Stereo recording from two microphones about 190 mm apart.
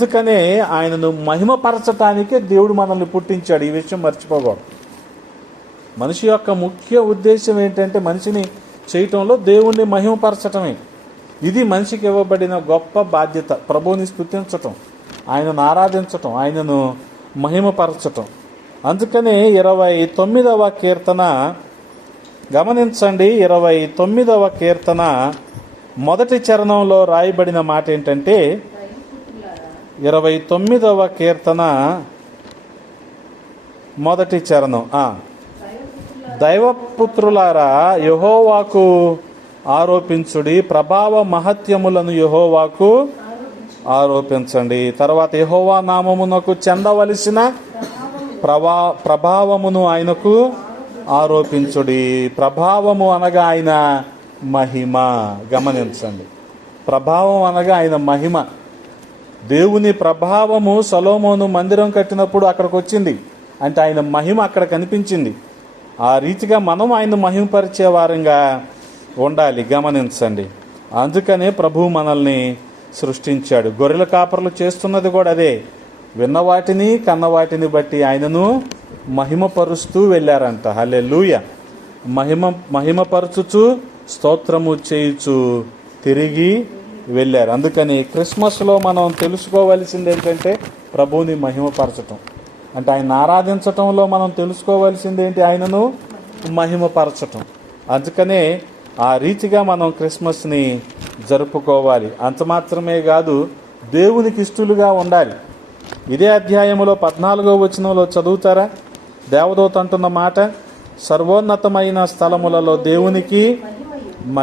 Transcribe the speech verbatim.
అందుకనే ఆయనను మహిమపరచటానికే దేవుడు మనల్ని పుట్టించాడు. ఈ విషయం మర్చిపోకూడదు. మనిషి యొక్క ముఖ్య ఉద్దేశం ఏంటంటే మనిషిని చేయటంలో దేవుణ్ణి మహిమపరచటమే. ఇది మనిషికి ఇవ్వబడిన గొప్ప బాధ్యత. ప్రభువుని స్తుతించటం, ఆయనను ఆరాధించటం, ఆయనను మహిమపరచటం. అందుకనే ఇరవై తొమ్మిదవ కీర్తన గమనించండి. ఇరవై తొమ్మిదవ కీర్తన మొదటి చరణంలో రాయబడిన మాట ఏంటంటే, ఇరవై తొమ్మిదవ కీర్తన మొదటి చరణం, దైవపుత్రులారా యెహోవాకు ఆరోపించుడి, ప్రభావ మహత్యములను యెహోవాకు ఆరోపించండి. తర్వాత యెహోవా నామమునకు చెందవలసిన ప్రభా ప్రభావమును ఆయనకు ఆరోపించుడి. ప్రభావము అనగా ఆయన మహిమ. గమనించండి, ప్రభావం అనగా ఆయన మహిమ. దేవుని ప్రభావము సొలొమోను మందిరం కట్టినప్పుడు అక్కడికి వచ్చింది. అంటే ఆయన మహిమ అక్కడ కనిపించింది. ఆ రీతిగా మనం ఆయన మహిమపరిచే వారంగా ఉండాలి. గమనించండి, అందుకనే ప్రభువు మనల్ని సృష్టించాడు. గొర్రెల కాపరులు చేస్తున్నది కూడా అదే. విన్నవాటిని కన్నవాటిని బట్టి ఆయనను మహిమపరుస్తూ వెళ్ళారంట. హల్లెలూయా. మహిమ మహిమపరచుచు స్తోత్రము చేయుచు తిరిగి వెళ్ళారు. అందుకని క్రిస్మస్లో మనం తెలుసుకోవలసింది ఏంటంటే ప్రభువుని మహిమపరచటం. అంటే ఆయన ఆరాధించటంలో మనం తెలుసుకోవలసింది ఏంటి? ఆయనను మహిమపరచటం. అందుకనే ఆ రీతిగా మనం క్రిస్మస్ని జరుపుకోవాలి. అంత మాత్రమే కాదు, దేవునికి ఇష్టలుగా ఉండాలి. ఇదే అధ్యాయంలో పద్నాలుగో వచనంలో చదువుతారా? దేవదూత అంటున్న మాట, సర్వోన్నతమైన స్థలములలో దేవునికి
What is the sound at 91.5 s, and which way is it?
A man's voice, 15° right (ahead or behind).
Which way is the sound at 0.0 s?
20° right (ahead or behind).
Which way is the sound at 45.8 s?
20° right (ahead or behind).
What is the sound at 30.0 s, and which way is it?
A man's voice, 20° right (ahead or behind).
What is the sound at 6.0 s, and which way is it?
A man's voice, 20° right (ahead or behind).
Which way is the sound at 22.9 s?
20° right (ahead or behind).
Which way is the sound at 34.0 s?
20° right (ahead or behind).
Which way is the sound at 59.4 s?
20° right (ahead or behind).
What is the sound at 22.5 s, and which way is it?
A man's voice, 20° right (ahead or behind).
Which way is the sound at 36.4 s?
20° right (ahead or behind).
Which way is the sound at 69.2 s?
20° right (ahead or behind).